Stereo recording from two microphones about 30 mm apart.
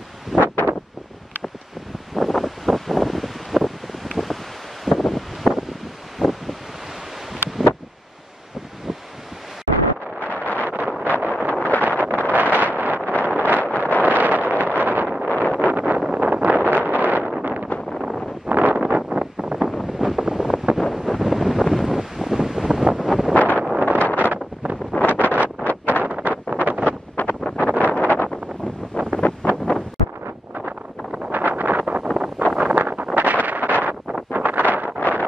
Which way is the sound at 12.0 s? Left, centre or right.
Right.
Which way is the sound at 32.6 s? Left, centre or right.
Right.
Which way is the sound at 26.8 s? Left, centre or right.
Left.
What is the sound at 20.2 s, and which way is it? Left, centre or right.
Wind noise, centre.